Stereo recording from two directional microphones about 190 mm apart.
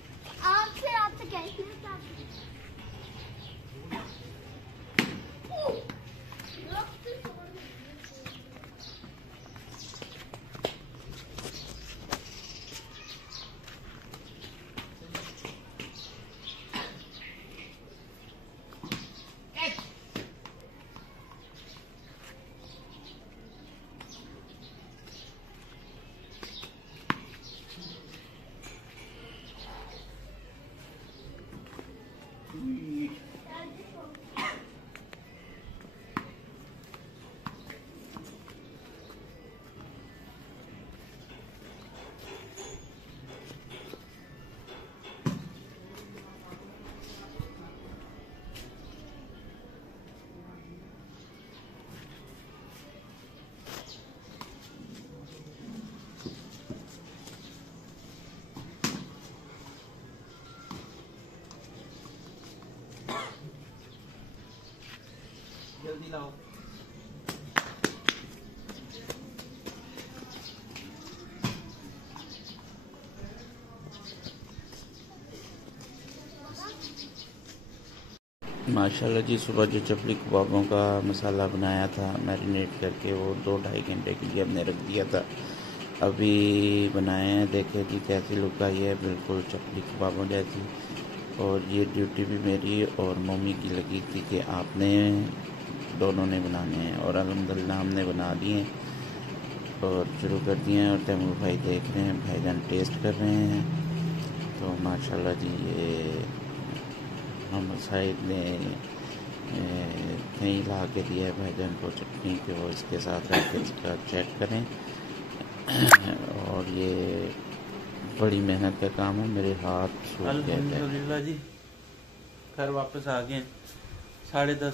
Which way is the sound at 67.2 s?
5° right (ahead or behind).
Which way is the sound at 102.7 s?
20° left (ahead or behind).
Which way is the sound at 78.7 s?
25° left (ahead or behind).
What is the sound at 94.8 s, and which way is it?
Mantra, 20° left (ahead or behind).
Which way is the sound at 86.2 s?
20° left (ahead or behind).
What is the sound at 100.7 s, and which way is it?
Mantra, 20° left (ahead or behind).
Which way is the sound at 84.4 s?
20° left (ahead or behind).